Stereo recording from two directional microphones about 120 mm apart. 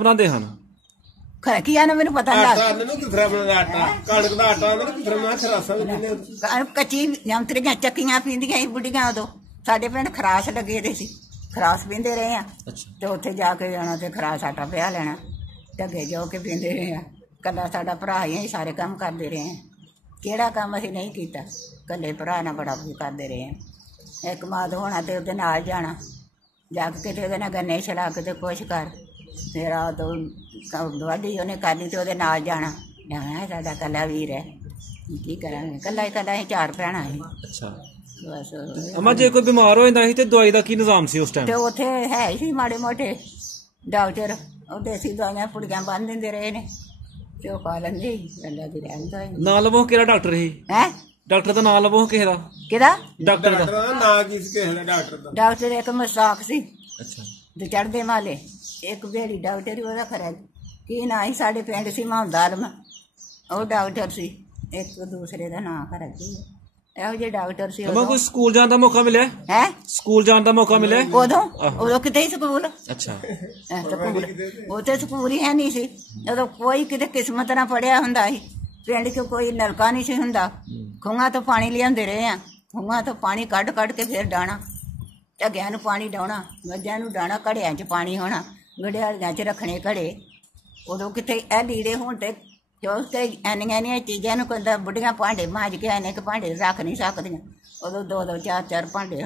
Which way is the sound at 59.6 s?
30° left (ahead or behind).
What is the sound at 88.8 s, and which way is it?
Speech, 20° left (ahead or behind).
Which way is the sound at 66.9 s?
15° left (ahead or behind).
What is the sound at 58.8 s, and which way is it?
Speech, 30° left (ahead or behind).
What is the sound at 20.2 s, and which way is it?
A woman's voice, 15° left (ahead or behind).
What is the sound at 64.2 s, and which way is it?
Speech, 15° left (ahead or behind).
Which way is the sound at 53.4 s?
50° left (ahead or behind).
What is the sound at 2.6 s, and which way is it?
A man's voice, 55° left (ahead or behind).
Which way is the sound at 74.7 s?
Centre (ahead or behind).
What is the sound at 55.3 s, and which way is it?
Speech, 10° left (ahead or behind).